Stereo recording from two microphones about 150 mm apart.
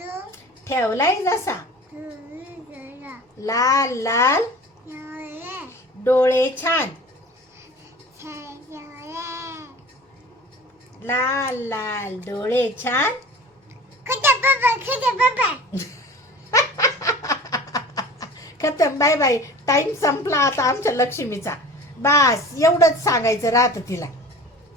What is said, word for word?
ठेवलाय जसा लाल लाल डोळे छान लाल लाल डोळे छान खतम बाय बाय टाइम संपला आता आमच्या लक्ष्मीचा. बस एवढंच सांगायचं राहतं तिला.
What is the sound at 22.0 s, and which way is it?
A woman's voice, 20° left (ahead or behind).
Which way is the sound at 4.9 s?
15° right (ahead or behind).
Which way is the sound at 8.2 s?
20° right (ahead or behind).